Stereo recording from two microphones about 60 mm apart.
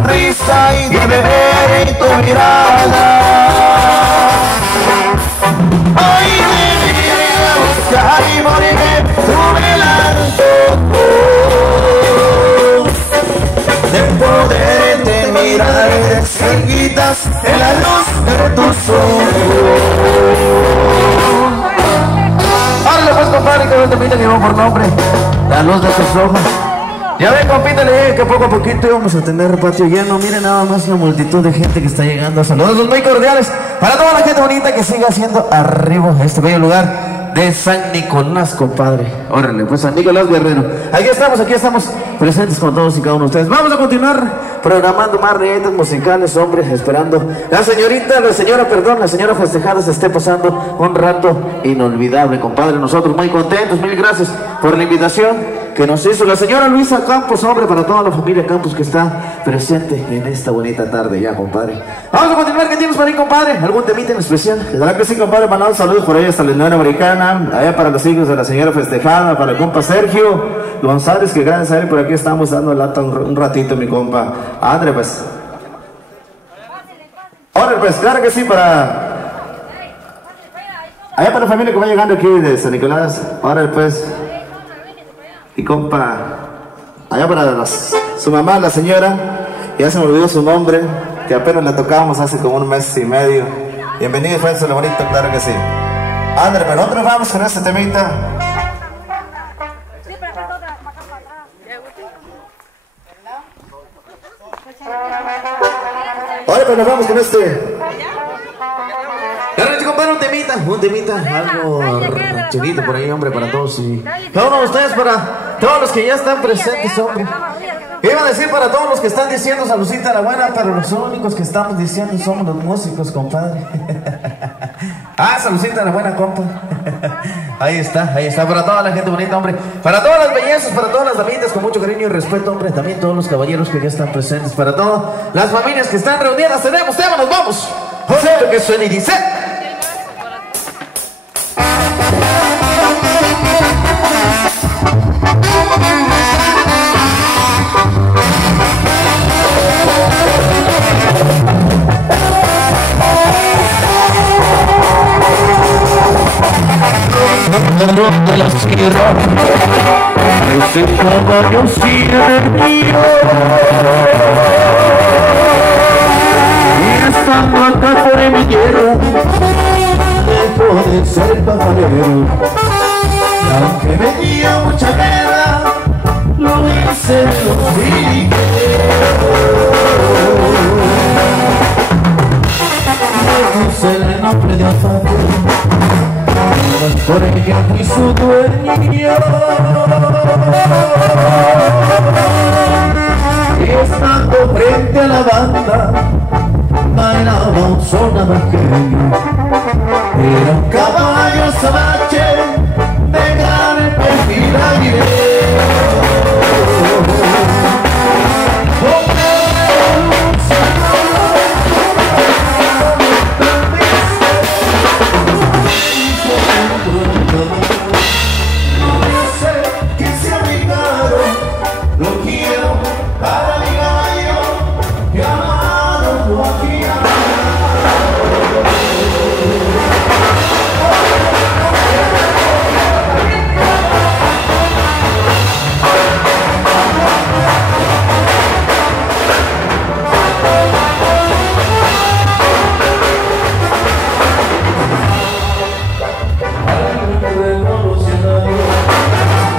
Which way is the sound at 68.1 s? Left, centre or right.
Left.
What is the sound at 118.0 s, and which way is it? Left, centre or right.
A man's voice, right.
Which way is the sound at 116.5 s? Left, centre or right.
Left.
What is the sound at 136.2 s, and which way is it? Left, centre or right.
A man's voice, right.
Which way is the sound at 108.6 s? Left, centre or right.
Right.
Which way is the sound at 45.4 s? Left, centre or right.
Left.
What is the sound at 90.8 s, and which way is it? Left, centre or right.
A man's voice, right.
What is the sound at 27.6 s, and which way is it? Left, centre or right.
Speech, right.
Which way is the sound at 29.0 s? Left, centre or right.
Right.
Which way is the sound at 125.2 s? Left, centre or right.
Right.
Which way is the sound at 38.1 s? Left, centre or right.
Right.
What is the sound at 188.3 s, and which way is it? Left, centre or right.
Music, right.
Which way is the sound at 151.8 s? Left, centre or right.
Right.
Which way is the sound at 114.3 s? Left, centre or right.
Right.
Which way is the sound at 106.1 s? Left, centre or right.
Right.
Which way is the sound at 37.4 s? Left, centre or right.
Right.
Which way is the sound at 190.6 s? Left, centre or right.
Right.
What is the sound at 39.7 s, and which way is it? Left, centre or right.
A man's voice, left.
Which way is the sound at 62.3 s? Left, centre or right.
Left.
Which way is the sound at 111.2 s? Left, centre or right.
Left.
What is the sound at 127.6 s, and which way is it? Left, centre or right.
A man's voice, right.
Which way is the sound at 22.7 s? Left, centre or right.
Centre.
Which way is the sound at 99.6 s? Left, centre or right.
Right.